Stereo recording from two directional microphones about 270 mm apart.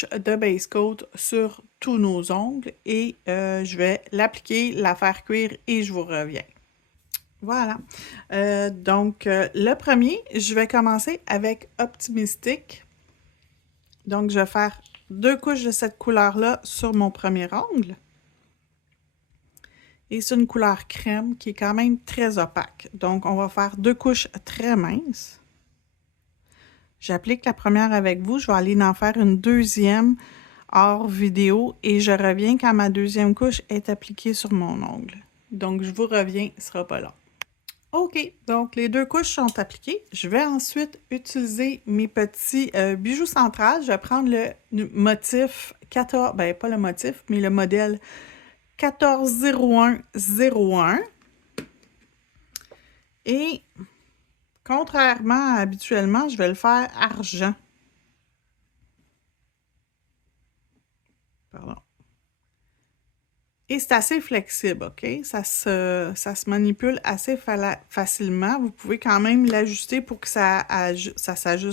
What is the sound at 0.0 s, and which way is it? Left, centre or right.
Speech, left.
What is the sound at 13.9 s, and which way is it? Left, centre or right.
Speech, left.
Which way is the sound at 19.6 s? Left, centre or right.
Left.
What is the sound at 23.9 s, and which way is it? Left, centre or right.
Speech, left.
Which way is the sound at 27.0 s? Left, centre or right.
Left.